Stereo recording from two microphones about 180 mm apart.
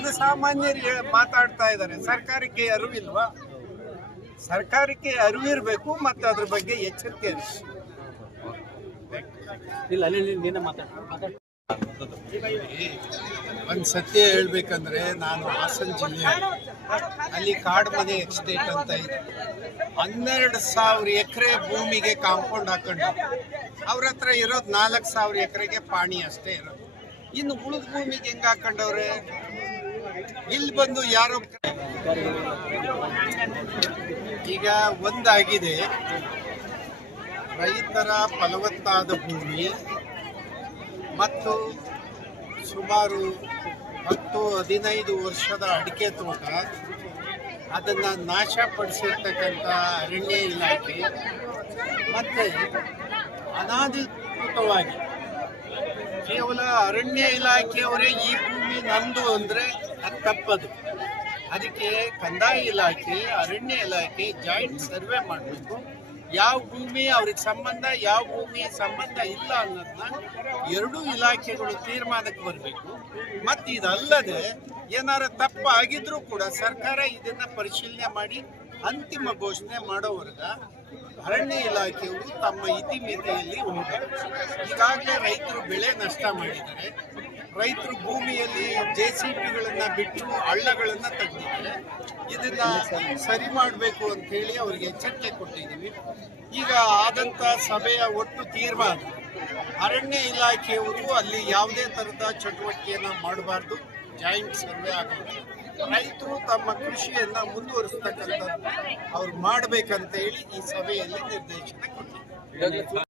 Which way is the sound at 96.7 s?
10° right (ahead or behind).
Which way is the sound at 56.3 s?
15° right (ahead or behind).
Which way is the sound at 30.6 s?
15° right (ahead or behind).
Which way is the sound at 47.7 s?
10° right (ahead or behind).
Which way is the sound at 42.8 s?
15° right (ahead or behind).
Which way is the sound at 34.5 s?
10° right (ahead or behind).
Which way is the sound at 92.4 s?
10° right (ahead or behind).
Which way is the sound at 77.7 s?
15° right (ahead or behind).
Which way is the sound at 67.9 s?
15° right (ahead or behind).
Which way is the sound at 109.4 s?
10° right (ahead or behind).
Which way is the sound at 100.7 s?
10° right (ahead or behind).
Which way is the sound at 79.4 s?
15° right (ahead or behind).